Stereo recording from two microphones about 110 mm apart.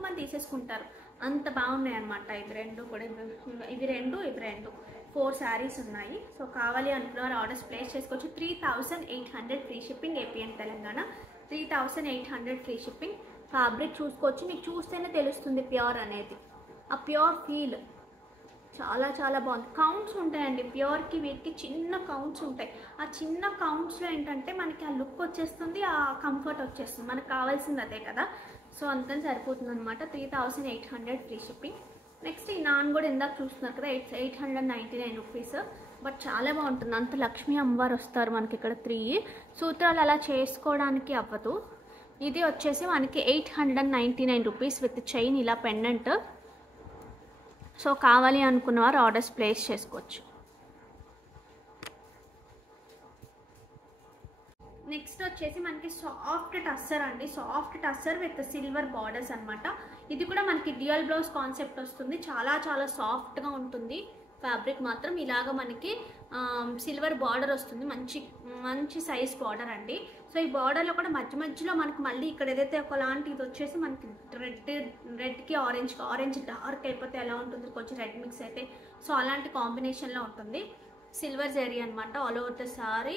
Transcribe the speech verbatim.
మంది తీసేసుకుంటారు, అంత బాగున్నాయి అన్నమాట. ఇవి రెండు కూడా ఇవి రెండు ఇవి రెండు ఫోర్ శారీస్ ఉన్నాయి. సో కావాలి అనుకున్నవారు ఆర్డర్స్ ప్లేస్ చేసుకోవచ్చు. Three thousand eight hundred free shipping AP and Telangana. Three thousand eight hundred free shipping. Fabric చూసుకోవచ్చు, మీకు చూస్తేనే తెలుస్తుంది ప్యూర్ అనేది, ఆ ప్యూర్ ఫీల్ చాలా చాలా బాగుంది. కౌంట్స్ ఉంటాయండి ప్యూర్కి, వీటికి చిన్న కౌంట్స్ ఉంటాయి. ఆ చిన్న కౌంట్స్లో ఏంటంటే మనకి ఆ లుక్ వచ్చేస్తుంది, ఆ కంఫర్ట్ వచ్చేస్తుంది, మనకు కావాల్సింది అదే కదా. సో అంతా సరిపోతుంది అనమాట. Three thousand eight hundred free shipping. Next ఈ నాన్ కూడా ఇందాక చూస్తున్నారు కదా, eight eight hundred ninety nine rupees. But చాలా బాగుంటుంది. అంత లక్ష్మీ అమ్మవారు వస్తారు మనకి ఇక్కడ. త్రీ సూత్రాలు అలా చేసుకోవడానికి అవ్వదు. ఇది వచ్చేసి మనకి eight hundred ninety nine rupees with chain ఇలా పెండెంట్. సో కావాలి అనుకున్నవారు ఆర్డర్స్ ప్లేస్ చేసుకోవచ్చు. నెక్స్ట్ వచ్చేసి మనకి సాఫ్ట్ టస్సర్ అండి, soft tussar with silver borders అనమాట. ఇది కూడా మనకి డ్యూయల్ బ్లౌజ్ కాన్సెప్ట్ వస్తుంది, చాలా చాలా సాఫ్ట్గా ఉంటుంది. ఫ్యాబ్రిక్ మాత్రం ఇలాగ మనకి సిల్వర్ బార్డర్ వస్తుంది, మంచి మంచి సైజ్ బార్డర్ అండి. సో ఈ బార్డర్లో కూడా మధ్య మధ్యలో మనకి మళ్ళీ ఇక్కడ ఏదైతే ఒకలాంటి ఇది వచ్చేసి మనకి రెడ్ రెడ్కి ఆరెంజ్ ఆరెంజ్ డార్క్ అయిపోతే ఎలా ఉంటుంది, కొంచెం రెడ్ మిక్స్ అయితే, సో అలాంటి కాంబినేషన్లో ఉంటుంది. సిల్వర్ జరీ అనమాట ఆల్ ఓవర్ ద సారీ.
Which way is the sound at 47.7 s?
5° right (ahead or behind).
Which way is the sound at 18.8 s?
20° right (ahead or behind).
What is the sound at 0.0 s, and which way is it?
A woman's voice, 15° right (ahead or behind).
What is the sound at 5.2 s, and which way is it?
A woman's voice, 15° right (ahead or behind).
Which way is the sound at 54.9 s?
15° right (ahead or behind).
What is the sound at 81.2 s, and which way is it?
A woman's voice, centre (ahead or behind).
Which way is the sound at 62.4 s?
10° right (ahead or behind).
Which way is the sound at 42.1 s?
10° right (ahead or behind).